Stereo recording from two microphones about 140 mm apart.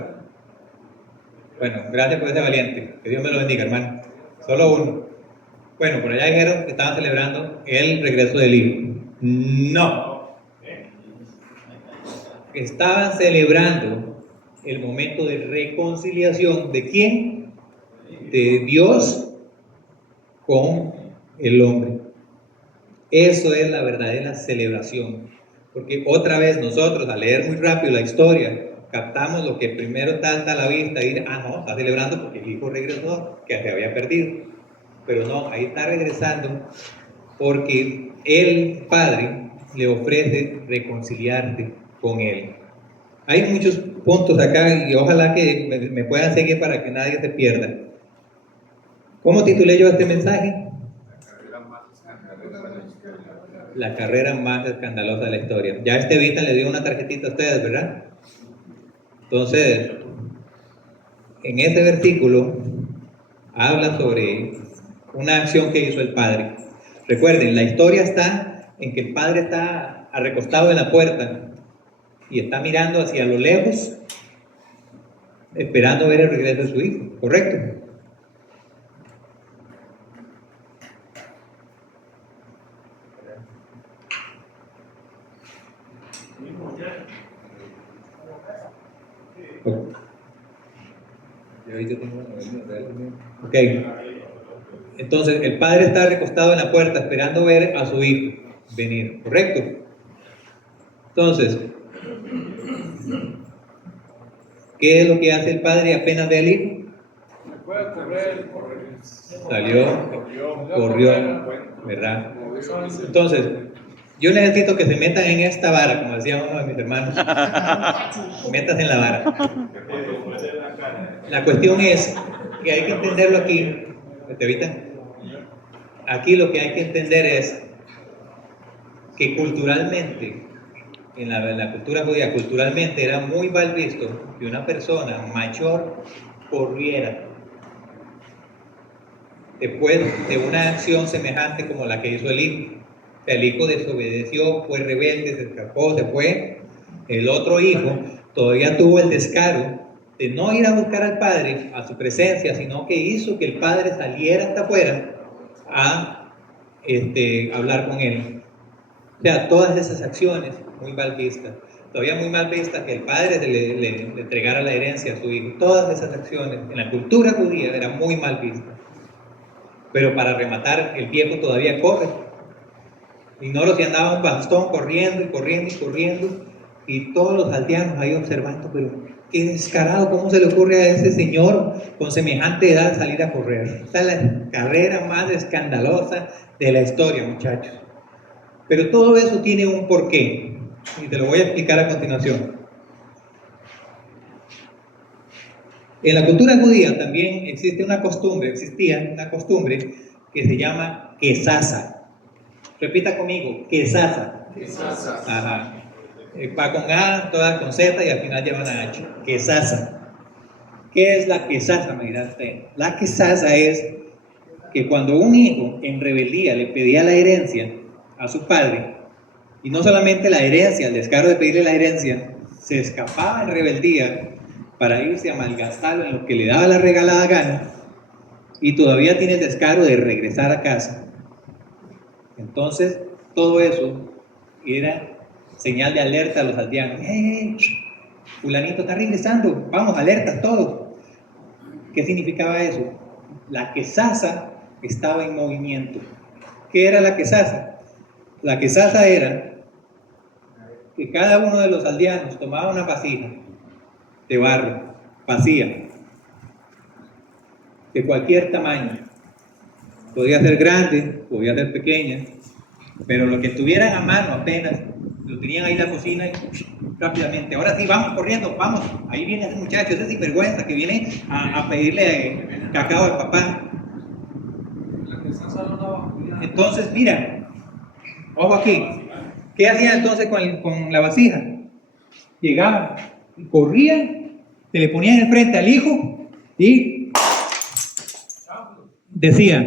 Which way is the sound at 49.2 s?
90° right.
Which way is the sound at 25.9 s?
90° right.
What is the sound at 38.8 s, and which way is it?
A man's voice, 90° right.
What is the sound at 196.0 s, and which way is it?
A man's voice, 90° right.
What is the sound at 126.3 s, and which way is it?
A man's voice, 90° right.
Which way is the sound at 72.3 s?
90° right.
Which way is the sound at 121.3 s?
90° right.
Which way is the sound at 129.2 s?
90° right.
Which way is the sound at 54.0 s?
90° right.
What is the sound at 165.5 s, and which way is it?
A man's voice, 90° right.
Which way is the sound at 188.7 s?
90° right.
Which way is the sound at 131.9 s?
90° right.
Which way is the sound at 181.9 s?
90° right.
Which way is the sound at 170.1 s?
90° right.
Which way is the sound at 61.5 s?
90° right.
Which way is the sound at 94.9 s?
90° right.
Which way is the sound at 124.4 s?
90° right.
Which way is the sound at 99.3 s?
90° right.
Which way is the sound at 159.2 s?
90° right.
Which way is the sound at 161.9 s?
90° right.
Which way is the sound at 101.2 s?
90° right.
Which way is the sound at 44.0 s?
90° right.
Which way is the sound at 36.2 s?
90° right.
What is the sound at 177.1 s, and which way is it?
A man's voice, 90° right.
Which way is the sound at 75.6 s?
90° right.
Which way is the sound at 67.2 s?
90° right.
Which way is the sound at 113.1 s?
90° right.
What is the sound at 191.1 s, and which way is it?
A man's voice, 90° right.